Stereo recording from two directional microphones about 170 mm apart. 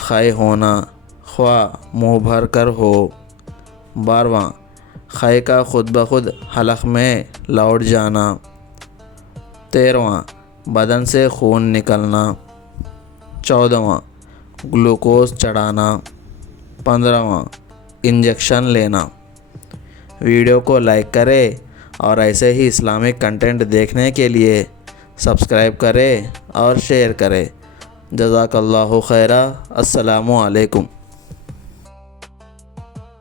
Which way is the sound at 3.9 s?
55° left (ahead or behind).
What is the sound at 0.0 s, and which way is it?
Speech, 50° left (ahead or behind).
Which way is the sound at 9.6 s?
55° left (ahead or behind).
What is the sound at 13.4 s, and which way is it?
Speech, 55° left (ahead or behind).